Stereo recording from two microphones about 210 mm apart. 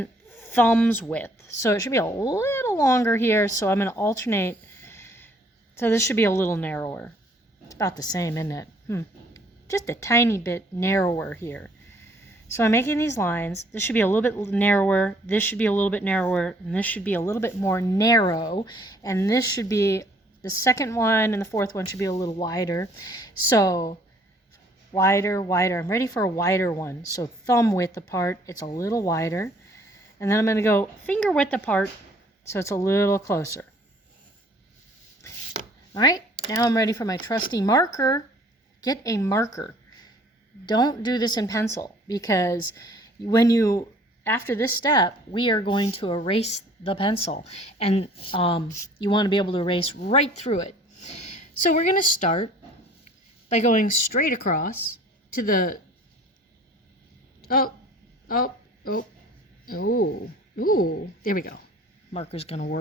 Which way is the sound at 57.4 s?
45° left (ahead or behind).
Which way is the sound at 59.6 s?
45° left (ahead or behind).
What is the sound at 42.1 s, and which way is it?
A woman's voice, 15° left (ahead or behind).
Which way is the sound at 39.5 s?
20° left (ahead or behind).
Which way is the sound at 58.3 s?
45° left (ahead or behind).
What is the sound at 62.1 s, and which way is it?
Speech, 30° left (ahead or behind).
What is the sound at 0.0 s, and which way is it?
A woman's voice, 10° left (ahead or behind).